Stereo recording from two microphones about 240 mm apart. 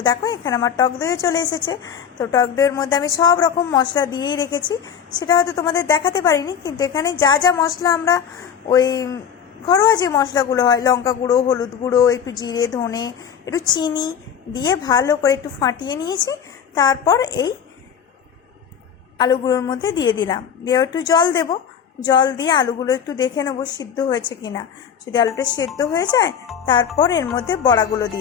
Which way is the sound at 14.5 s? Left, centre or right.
Centre.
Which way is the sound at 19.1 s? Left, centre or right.
Centre.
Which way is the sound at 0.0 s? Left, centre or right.
Centre.